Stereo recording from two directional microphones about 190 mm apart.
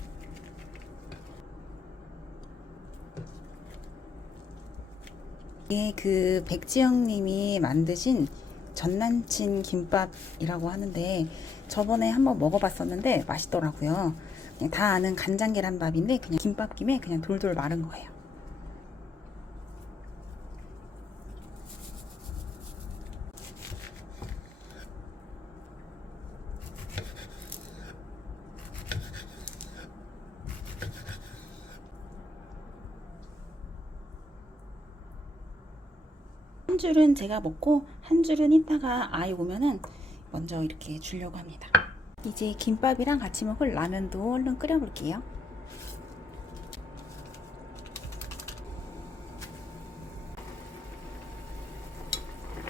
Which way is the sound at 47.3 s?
15° left (ahead or behind).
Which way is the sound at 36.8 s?
30° right (ahead or behind).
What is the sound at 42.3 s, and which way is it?
Speech, 20° left (ahead or behind).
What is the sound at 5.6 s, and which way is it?
A woman's voice, 15° left (ahead or behind).